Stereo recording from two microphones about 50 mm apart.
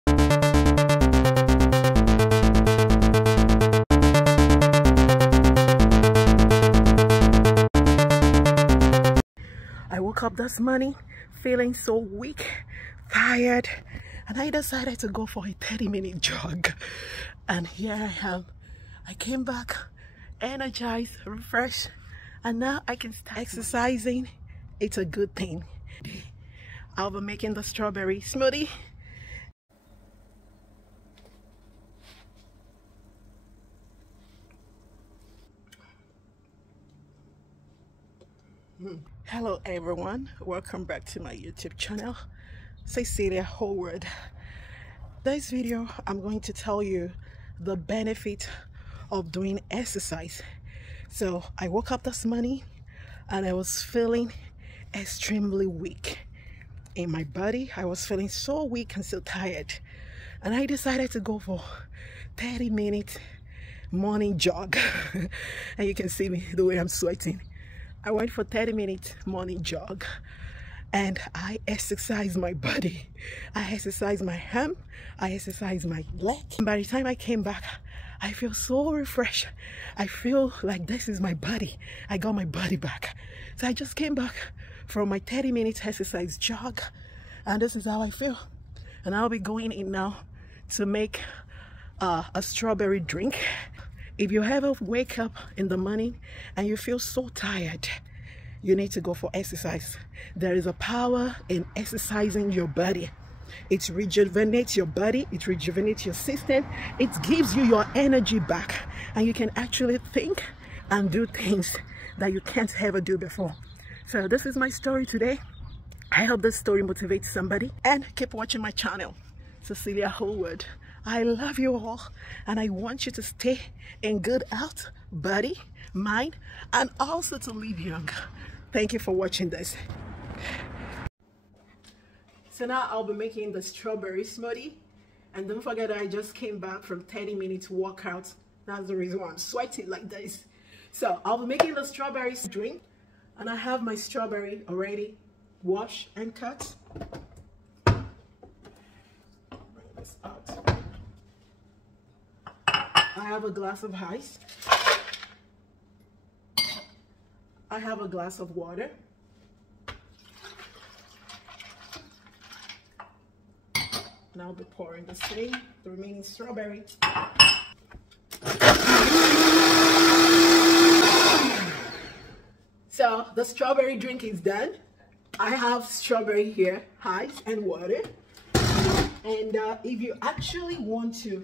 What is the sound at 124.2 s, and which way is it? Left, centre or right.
Speech, left.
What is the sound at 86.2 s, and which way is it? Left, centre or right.
Speech, left.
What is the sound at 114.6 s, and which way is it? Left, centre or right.
Speech, left.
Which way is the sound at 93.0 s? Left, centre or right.
Left.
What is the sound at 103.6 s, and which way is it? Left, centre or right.
Speech, centre.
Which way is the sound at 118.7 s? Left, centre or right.
Left.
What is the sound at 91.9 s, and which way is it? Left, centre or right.
Speech, centre.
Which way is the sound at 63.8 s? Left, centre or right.
Left.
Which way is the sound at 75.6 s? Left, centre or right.
Left.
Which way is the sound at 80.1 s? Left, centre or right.
Left.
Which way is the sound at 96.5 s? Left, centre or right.
Centre.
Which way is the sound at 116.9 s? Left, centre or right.
Left.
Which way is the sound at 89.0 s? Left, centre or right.
Left.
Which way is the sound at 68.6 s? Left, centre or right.
Left.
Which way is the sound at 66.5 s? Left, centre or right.
Left.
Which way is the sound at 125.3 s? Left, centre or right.
Left.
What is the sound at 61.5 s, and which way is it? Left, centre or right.
Speech, centre.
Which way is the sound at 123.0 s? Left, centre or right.
Centre.